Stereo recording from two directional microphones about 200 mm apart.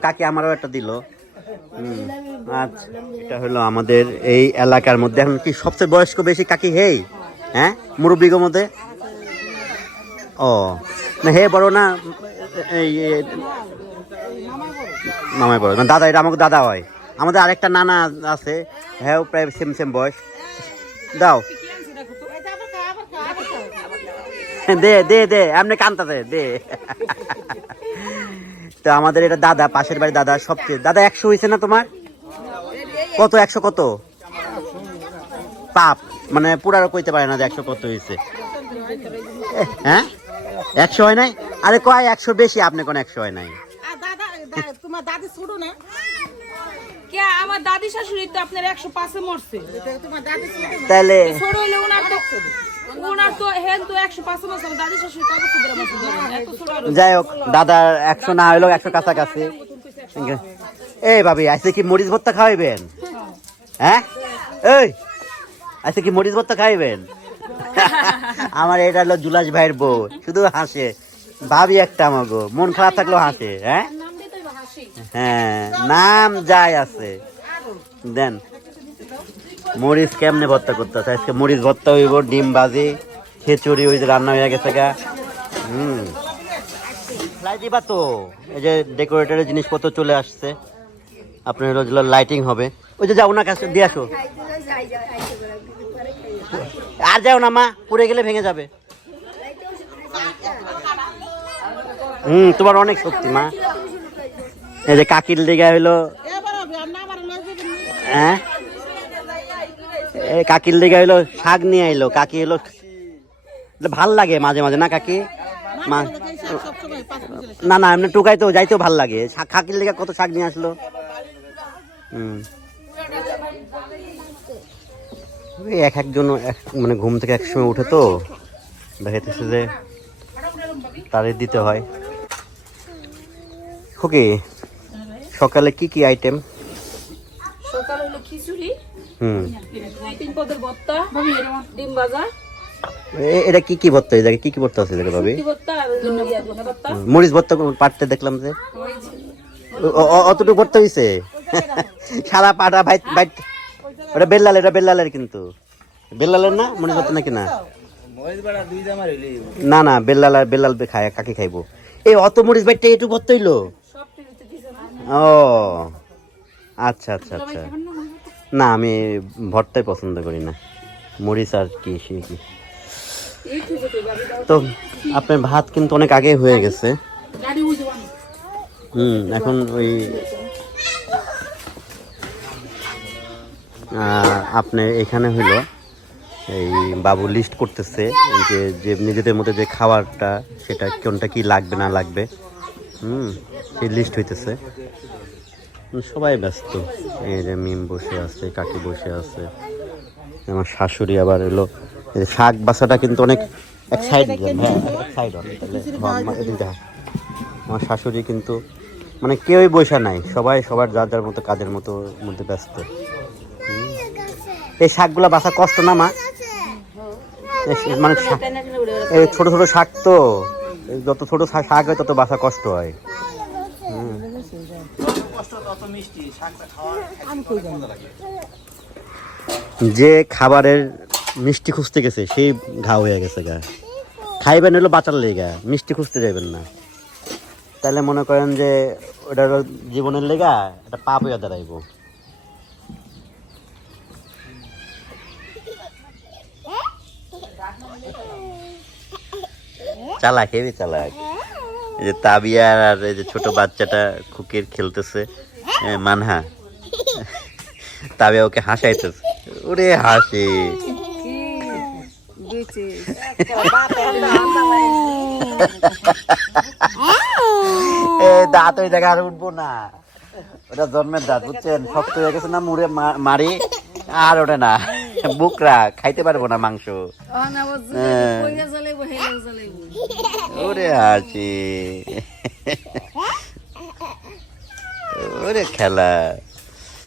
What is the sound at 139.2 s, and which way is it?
Speech, 15° left (ahead or behind).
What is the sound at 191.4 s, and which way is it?
Speech, 15° left (ahead or behind).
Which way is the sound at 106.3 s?
Centre (ahead or behind).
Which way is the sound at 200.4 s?
10° left (ahead or behind).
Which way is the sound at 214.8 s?
15° left (ahead or behind).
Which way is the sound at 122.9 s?
50° left (ahead or behind).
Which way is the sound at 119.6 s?
10° left (ahead or behind).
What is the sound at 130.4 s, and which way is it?
Snake, 55° left (ahead or behind).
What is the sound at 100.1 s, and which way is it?
Chatter, 25° right (ahead or behind).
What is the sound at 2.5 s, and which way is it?
A man's voice, 10° left (ahead or behind).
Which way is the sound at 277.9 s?
5° left (ahead or behind).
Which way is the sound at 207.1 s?
40° left (ahead or behind).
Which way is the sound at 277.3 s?
45° left (ahead or behind).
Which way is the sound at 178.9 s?
25° left (ahead or behind).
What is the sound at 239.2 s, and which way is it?
Speech, 15° left (ahead or behind).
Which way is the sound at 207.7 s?
15° left (ahead or behind).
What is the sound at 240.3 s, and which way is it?
Speech, centre (ahead or behind).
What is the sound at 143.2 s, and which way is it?
Speech, 15° left (ahead or behind).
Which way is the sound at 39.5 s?
20° left (ahead or behind).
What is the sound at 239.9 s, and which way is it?
A man's voice, 30° left (ahead or behind).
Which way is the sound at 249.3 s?
10° left (ahead or behind).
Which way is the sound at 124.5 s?
20° right (ahead or behind).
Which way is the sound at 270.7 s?
10° left (ahead or behind).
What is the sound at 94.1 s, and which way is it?
Speech, 55° left (ahead or behind).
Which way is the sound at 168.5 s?
15° left (ahead or behind).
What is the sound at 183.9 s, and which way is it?
Speech, 15° left (ahead or behind).